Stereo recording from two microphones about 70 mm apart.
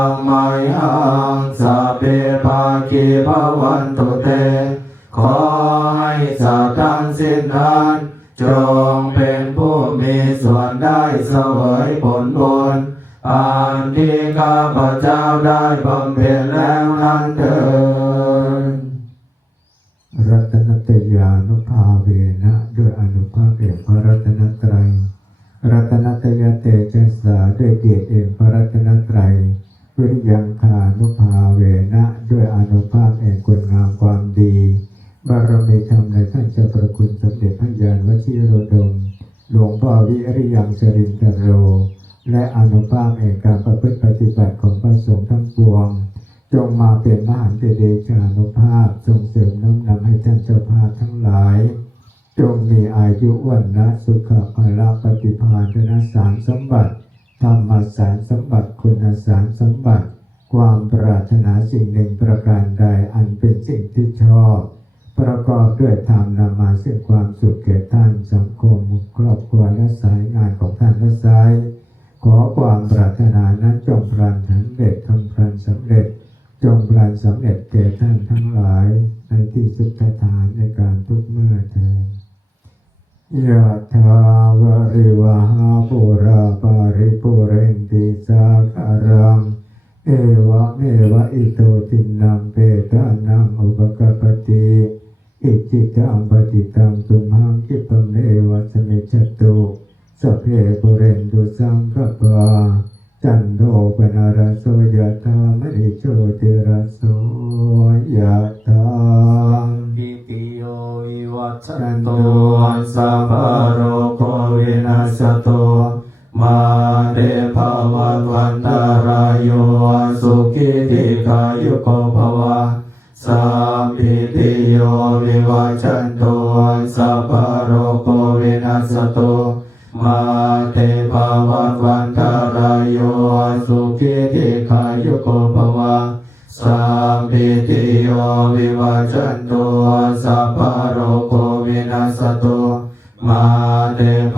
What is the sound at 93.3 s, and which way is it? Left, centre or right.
Speech, right.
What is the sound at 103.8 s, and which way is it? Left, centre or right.
Mantra, centre.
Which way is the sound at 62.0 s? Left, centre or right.
Centre.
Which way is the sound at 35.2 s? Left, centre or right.
Right.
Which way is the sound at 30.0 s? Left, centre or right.
Right.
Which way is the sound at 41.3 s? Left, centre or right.
Right.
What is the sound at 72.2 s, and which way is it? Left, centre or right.
Mantra, right.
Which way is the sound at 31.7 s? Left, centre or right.
Right.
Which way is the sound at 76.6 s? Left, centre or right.
Right.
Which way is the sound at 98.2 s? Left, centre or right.
Right.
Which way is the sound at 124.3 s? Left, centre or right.
Right.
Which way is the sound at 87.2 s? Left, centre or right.
Centre.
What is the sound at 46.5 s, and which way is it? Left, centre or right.
A man's voice, right.